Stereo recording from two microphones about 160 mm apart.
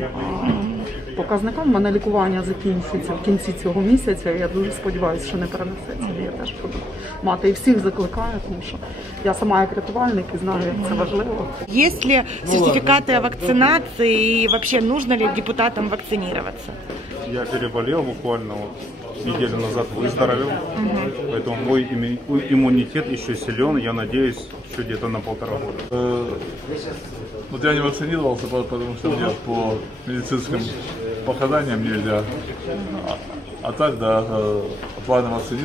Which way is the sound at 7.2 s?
5° right (ahead or behind).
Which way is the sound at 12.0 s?
50° right (ahead or behind).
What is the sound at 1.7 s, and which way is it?
A woman's voice, 5° right (ahead or behind).